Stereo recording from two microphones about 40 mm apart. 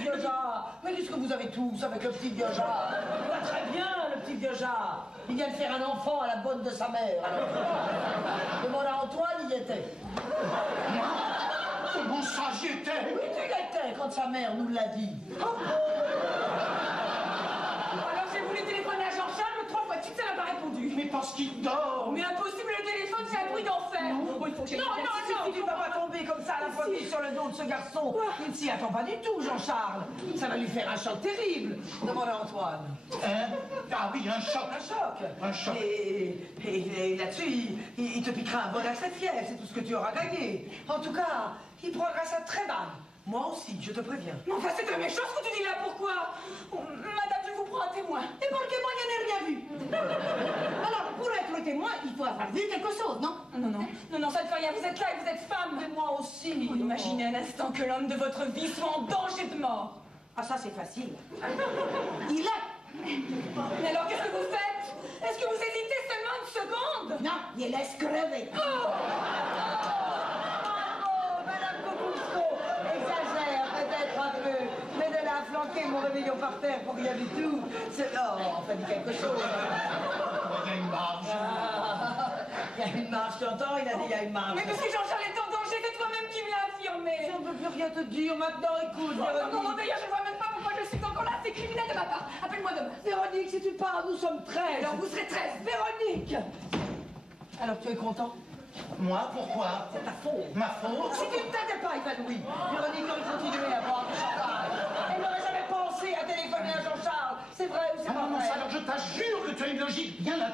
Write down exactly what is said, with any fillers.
Gioja, mais qu'est-ce que vous avez tous avec le petit Gioja? Il va très bien, le petit Gioja. Il vient de faire un enfant à la bonne de sa mère. Alors, demande à Antoine, il y était. Moi? Comment ça, j'y étais? Oui, tu y étais quand sa mère nous l'a dit. Oh. Alors, j'ai voulu téléphoner à Jean-Charles, trois fois de suite, ça n'a pas répondu. Mais parce qu'il dort. Mais impossible, le téléphone, c'est un bruit d'enfer. Non, oh, il faut que non, non, non, non, tu ne vas pas tomber comme ça à la fois si. sur le dos de ce garçon. Il ne s'y attend pas du tout, Jean-Charles. Ça va lui faire un choc terrible. Demande à Antoine. Hein? Ah oui, un choc. Un choc. Un choc. Et, et, et là-dessus, il, il te piquera un bon accès de fièvre, c'est tout ce que tu auras gagné. En tout cas, il prendra ça très mal. Moi aussi, je te préviens. Mais enfin, c'est très méchant ce que tu dis là, pourquoi? Madame, je vous prends un témoin. Et pour le témoin, il n'y en a rien vu. Alors, pour être le témoin, il faut avoir vu quelque chose, non? Non, non, non, non, ça ne fait rien. Vous êtes là et vous êtes femme. Mais moi aussi. Oh, imaginez un instant que l'homme de votre vie soit en danger de mort. Ah, ça, c'est facile. Il a. Mais alors, qu'est-ce que vous faites? Est-ce que vous hésitez seulement une seconde? Non, il laisse crever. Oh. Mais de la flanquer mon réveillon par terre pour rien du tout, c'est... Oh, enfin, dit quelque chose. Il y a une marge. Ah, il y a une marge, tu entends? Il a dit il y a une marge. Mais parce que Jean-Charles est en danger, c'est toi-même qui me l'as affirmé. Je ne peux plus rien te dire maintenant, écoute. Oh, non, non, non, d'ailleurs, je ne vois même pas pourquoi je suis encore là, c'est criminel de ma part. Appelle-moi demain. Véronique, si tu pars, nous sommes treize. Alors vous serez treize. Véronique. Alors tu es content? Moi, pourquoi? C'est ta faute. Ma faute? Si tu ne t'étais pas évanoui, Véronique aurait continué à boire du champagne. Elle n'aurait jamais pensé à téléphoner à Jean-Charles. C'est vrai ou c'est pas vrai? Non, non, alors je t'assure que tu as une logique bien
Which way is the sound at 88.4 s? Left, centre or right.
Centre.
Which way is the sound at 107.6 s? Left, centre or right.
Centre.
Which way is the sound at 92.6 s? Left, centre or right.
Right.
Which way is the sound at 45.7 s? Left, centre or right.
Right.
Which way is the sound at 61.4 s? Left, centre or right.
Right.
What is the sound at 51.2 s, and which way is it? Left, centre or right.
A woman's voice, centre.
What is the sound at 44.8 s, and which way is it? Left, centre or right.
Speech, right.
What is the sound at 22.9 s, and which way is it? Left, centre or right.
A woman's voice, right.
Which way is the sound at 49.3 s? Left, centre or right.
Right.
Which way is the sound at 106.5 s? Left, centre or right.
Right.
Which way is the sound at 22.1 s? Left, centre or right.
Centre.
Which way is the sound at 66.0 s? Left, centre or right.
Right.